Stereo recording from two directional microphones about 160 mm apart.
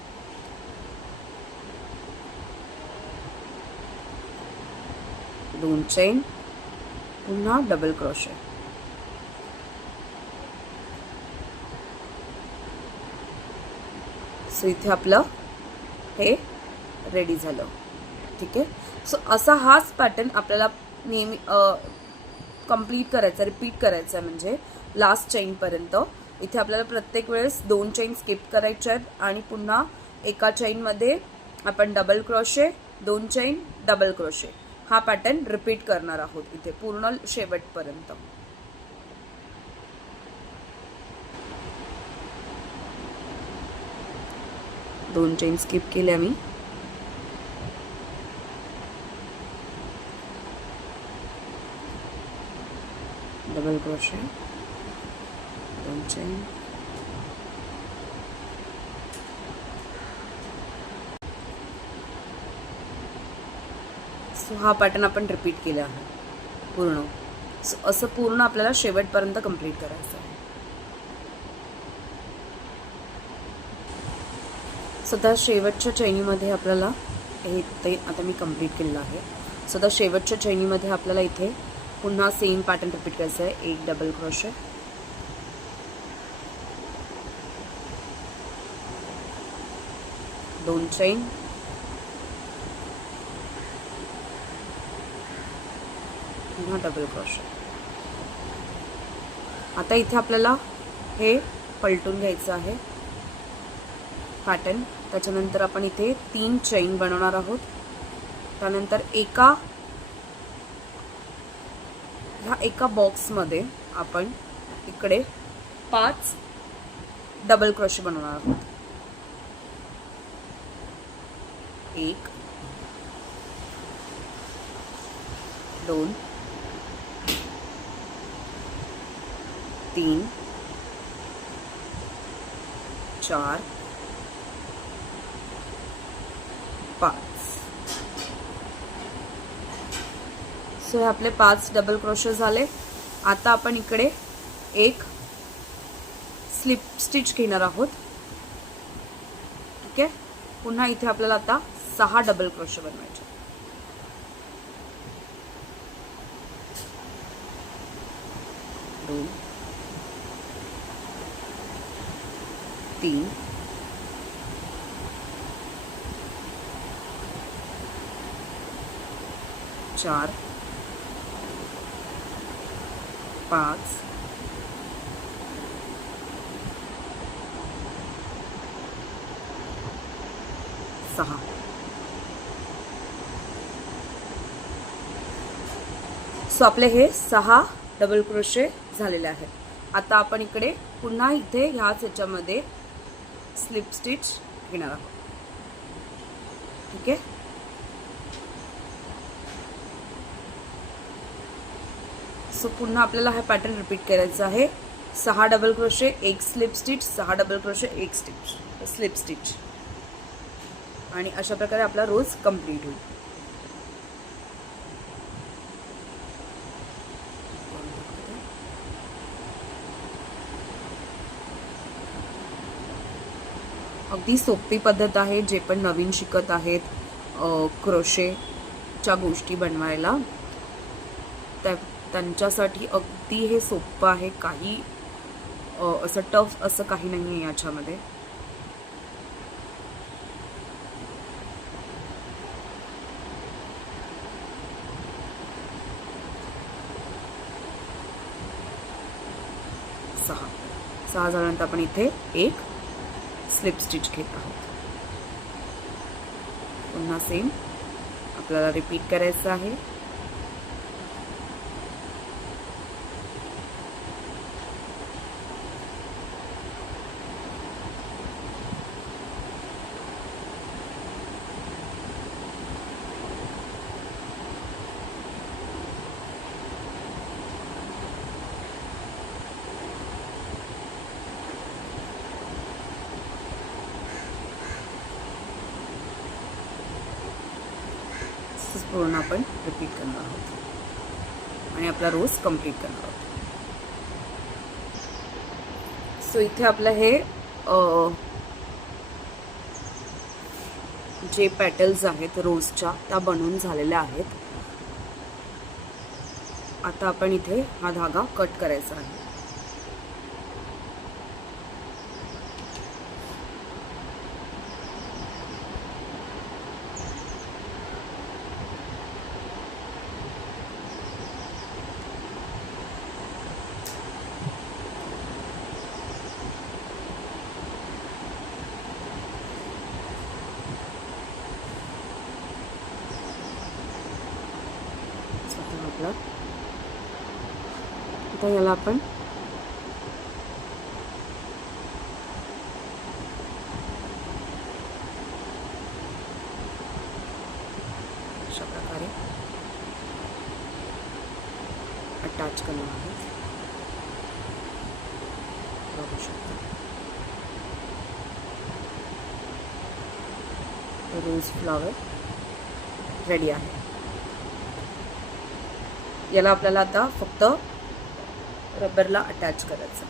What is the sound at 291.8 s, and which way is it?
Speech, 10° right (ahead or behind).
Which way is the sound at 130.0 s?
15° right (ahead or behind).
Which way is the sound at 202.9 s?
15° right (ahead or behind).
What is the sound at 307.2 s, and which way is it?
Speech, 10° right (ahead or behind).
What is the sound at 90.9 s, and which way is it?
A woman's voice, 15° right (ahead or behind).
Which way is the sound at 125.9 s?
15° right (ahead or behind).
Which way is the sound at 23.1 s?
20° right (ahead or behind).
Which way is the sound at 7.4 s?
15° right (ahead or behind).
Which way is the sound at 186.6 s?
20° right (ahead or behind).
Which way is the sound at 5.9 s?
15° right (ahead or behind).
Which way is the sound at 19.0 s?
20° right (ahead or behind).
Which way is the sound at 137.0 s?
15° right (ahead or behind).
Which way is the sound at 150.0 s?
20° right (ahead or behind).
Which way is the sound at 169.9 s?
15° right (ahead or behind).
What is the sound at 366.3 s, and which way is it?
Speech, 20° right (ahead or behind).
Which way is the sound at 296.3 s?
20° right (ahead or behind).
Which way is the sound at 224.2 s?
20° right (ahead or behind).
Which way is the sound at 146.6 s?
15° right (ahead or behind).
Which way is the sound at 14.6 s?
15° right (ahead or behind).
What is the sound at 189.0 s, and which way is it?
A woman's voice, 15° right (ahead or behind).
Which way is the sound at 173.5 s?
15° right (ahead or behind).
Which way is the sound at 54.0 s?
20° right (ahead or behind).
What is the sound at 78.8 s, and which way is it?
A woman's voice, 15° right (ahead or behind).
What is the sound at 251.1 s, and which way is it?
Speech, 10° right (ahead or behind).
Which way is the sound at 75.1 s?
20° right (ahead or behind).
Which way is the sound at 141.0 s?
20° right (ahead or behind).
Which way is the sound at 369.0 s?
15° right (ahead or behind).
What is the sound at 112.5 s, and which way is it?
Speech, 15° right (ahead or behind).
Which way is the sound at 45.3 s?
25° right (ahead or behind).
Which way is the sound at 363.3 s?
20° right (ahead or behind).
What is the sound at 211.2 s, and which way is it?
Speech, 15° right (ahead or behind).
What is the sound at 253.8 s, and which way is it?
Speech, 10° right (ahead or behind).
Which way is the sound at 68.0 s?
15° right (ahead or behind).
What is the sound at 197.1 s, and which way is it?
A woman's voice, 20° right (ahead or behind).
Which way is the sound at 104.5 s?
15° right (ahead or behind).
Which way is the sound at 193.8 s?
15° right (ahead or behind).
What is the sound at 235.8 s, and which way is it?
Speech, 10° right (ahead or behind).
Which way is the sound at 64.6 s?
15° right (ahead or behind).